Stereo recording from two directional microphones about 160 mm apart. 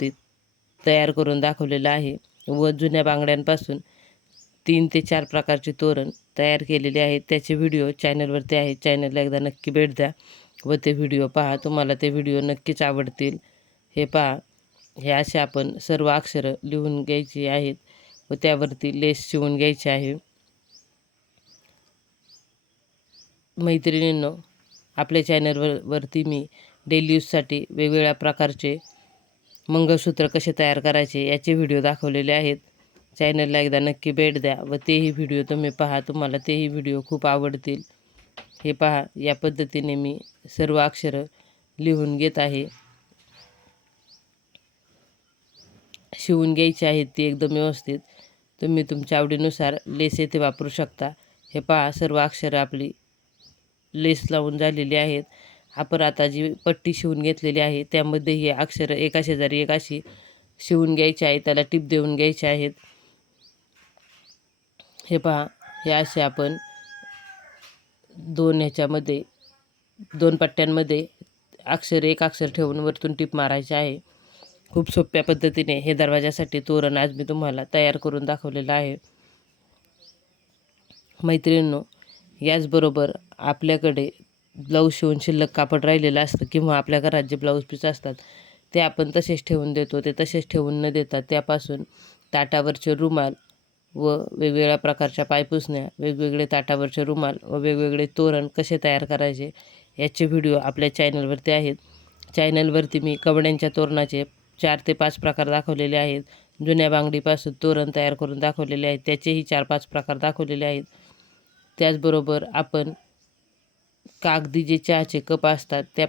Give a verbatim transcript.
ते तयार करून दाखवलेलं आहे व जुन्या बांगड्यांपासून तीन ते चार प्रकारचे तोरण तयार केलेले आहेत. त्याचे व्हिडिओ चॅनलवरती आहेत. चॅनलला एकदा नक्की भेट द्या व ते व्हिडिओ पहा. तुम्हाला ते व्हिडिओ नक्कीच आवडतील. हे पहा, हे असे आपण सर्व अक्षरं लिहून घ्यायची आहेत व त्यावरती लेस शिवून घ्यायची आहे. मैत्रिणींनो, आपल्या चॅनलवर वरती मी डेली यूजसाठी वेगवेगळ्या प्रकारचे मंगळसूत्र कसे तयार करायचे याचे व्हिडिओ दाखवलेले आहेत. चॅनलला एकदा नक्की भेट द्या व तेही व्हिडिओ तुम्ही पहा. तुम्हाला तेही व्हिडिओ खूप आवडतील. हे पहा, या पद्धतीने मी सर्व अक्षरं लिहून घेत आहे. शिवून घ्यायची आहेत ती एकदम व्यवस्थित. तुम्ही तुमच्या आवडीनुसार लेस येथे वापरू शकता. हे पहा, सर्व अक्षरं आपली लेस लावून झालेली आहेत. आपण आता जी पट्टी शिवून घेतलेली आहे त्यामध्ये ही अक्षरं एका शेजारी एक अशी शिवून घ्यायची आहे. त्याला टिप देऊन घ्यायचे आहेत. हे पहा, हे असे आपण दोन ह्याच्यामध्ये दोन पट्ट्यांमध्ये अक्षर एक अक्षर ठेवून वरतून टिप मारायची आहे. खूप सोप्या पद्धतीने हे दरवाजासाठी तोरण आज मी तुम्हाला तयार करून दाखवलेलं आहे. मैत्रिणींनो, याचबरोबर आपल्याकडे ब्लाऊज शिवून शिल्लक कापड राहिलेलं असतं किंवा आपल्या घरात जे ब्लाऊज पीस असतात ते आपण तसेच ठेवून देतो. ते तसेच ठेवून न देता त्यापासून ताटावरचे रुमाल व वेगवेगळ्या प्रकारच्या पायपुसण्या, वेगवेगळे ताटावरचे रुमाल व वेगवेगळे तोरण कसे तयार करायचे याचे व्हिडिओ आपल्या चॅनलवरती आहेत. चॅनलवरती मी कवड्यांच्या तोरणाचे चार ते पाच प्रकार दाखवलेले आहेत. जुन्या बांगडीपासून तोरण तयार करून दाखवलेले आहेत, त्याचेही चार पाच प्रकार दाखवलेले आहेत. त्याचबरोबर आपण कागदी जे चहाचे कप असतात त्या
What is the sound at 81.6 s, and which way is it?
Speech, 25° left (ahead or behind).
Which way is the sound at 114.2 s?
35° left (ahead or behind).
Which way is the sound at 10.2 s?
30° left (ahead or behind).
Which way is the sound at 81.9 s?
35° left (ahead or behind).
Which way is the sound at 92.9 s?
30° left (ahead or behind).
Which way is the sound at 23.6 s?
35° left (ahead or behind).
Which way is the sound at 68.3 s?
25° left (ahead or behind).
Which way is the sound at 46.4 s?
35° left (ahead or behind).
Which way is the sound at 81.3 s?
35° left (ahead or behind).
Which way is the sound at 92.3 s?
35° left (ahead or behind).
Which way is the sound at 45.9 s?
35° left (ahead or behind).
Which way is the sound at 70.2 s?
30° left (ahead or behind).